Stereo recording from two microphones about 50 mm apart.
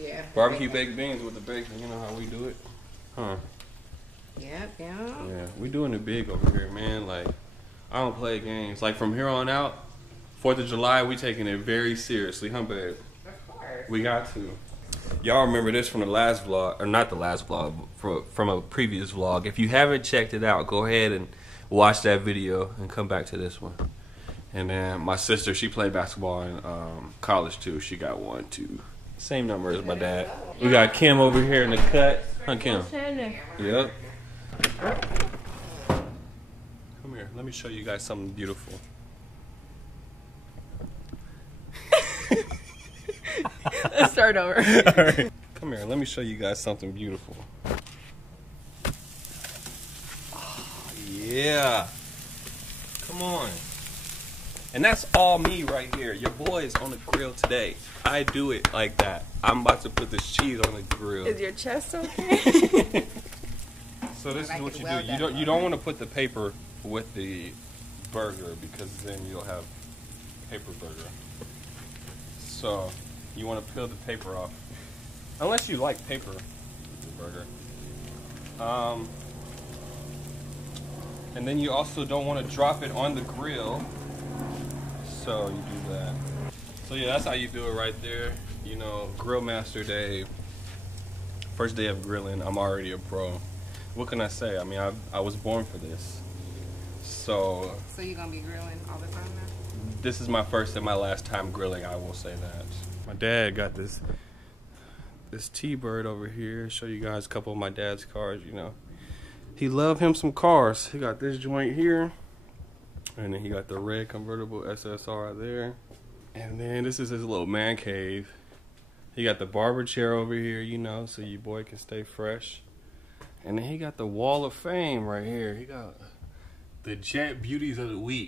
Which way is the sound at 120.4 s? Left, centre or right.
Centre.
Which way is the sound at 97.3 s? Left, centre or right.
Centre.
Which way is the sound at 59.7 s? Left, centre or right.
Centre.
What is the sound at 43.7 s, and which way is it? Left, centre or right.
Speech, centre.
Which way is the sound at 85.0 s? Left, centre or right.
Centre.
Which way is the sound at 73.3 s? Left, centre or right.
Centre.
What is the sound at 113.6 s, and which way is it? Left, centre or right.
Speech, right.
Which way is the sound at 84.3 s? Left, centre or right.
Right.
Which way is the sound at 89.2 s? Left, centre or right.
Centre.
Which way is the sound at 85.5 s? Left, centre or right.
Centre.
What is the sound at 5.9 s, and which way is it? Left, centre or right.
A man's voice, right.